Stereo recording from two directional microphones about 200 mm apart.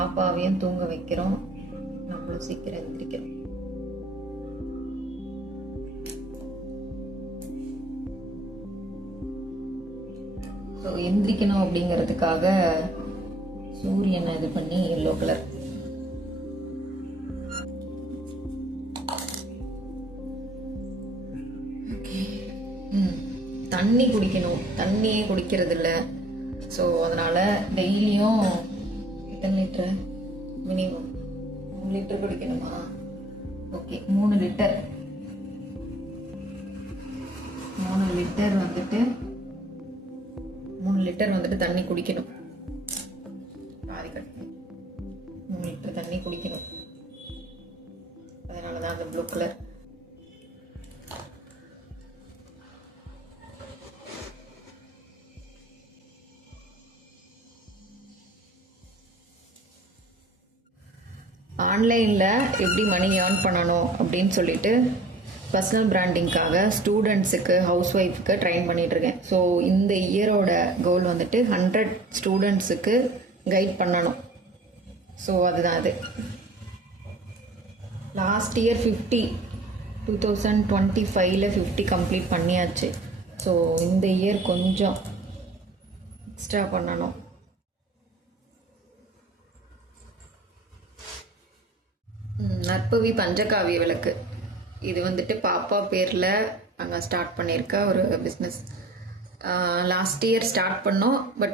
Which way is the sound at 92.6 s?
50° right (ahead or behind).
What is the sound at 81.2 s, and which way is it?
A woman's voice, 35° right (ahead or behind).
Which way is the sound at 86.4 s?
45° right (ahead or behind).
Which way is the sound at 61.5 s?
40° right (ahead or behind).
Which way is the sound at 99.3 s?
50° right (ahead or behind).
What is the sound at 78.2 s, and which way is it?
Speech, 40° right (ahead or behind).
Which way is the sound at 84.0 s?
35° right (ahead or behind).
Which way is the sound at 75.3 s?
40° right (ahead or behind).